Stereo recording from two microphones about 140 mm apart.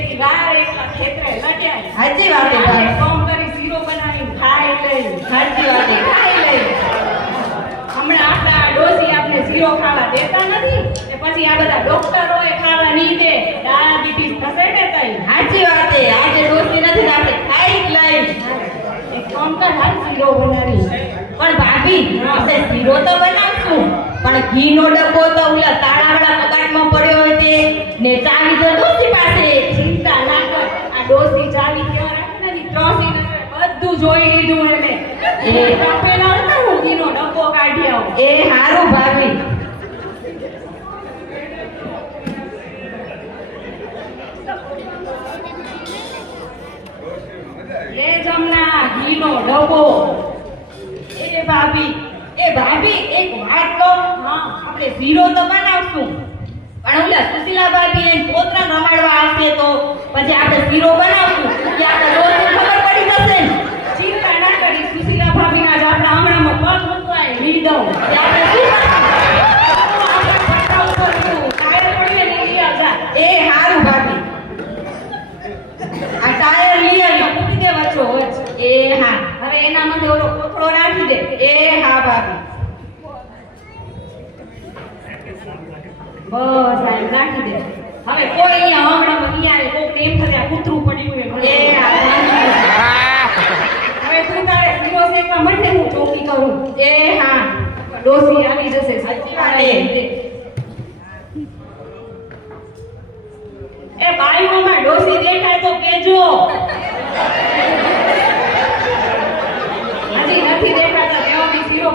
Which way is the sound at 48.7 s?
30° left (ahead or behind).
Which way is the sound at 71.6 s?
30° left (ahead or behind).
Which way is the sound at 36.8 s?
30° left (ahead or behind).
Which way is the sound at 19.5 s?
30° left (ahead or behind).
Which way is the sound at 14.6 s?
30° left (ahead or behind).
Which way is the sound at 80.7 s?
25° left (ahead or behind).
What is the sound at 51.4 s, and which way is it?
A woman's voice, 30° left (ahead or behind).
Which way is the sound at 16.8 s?
30° left (ahead or behind).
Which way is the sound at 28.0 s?
25° left (ahead or behind).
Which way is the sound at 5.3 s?
30° left (ahead or behind).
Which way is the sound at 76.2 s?
30° left (ahead or behind).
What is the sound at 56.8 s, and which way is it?
A woman's voice, 30° left (ahead or behind).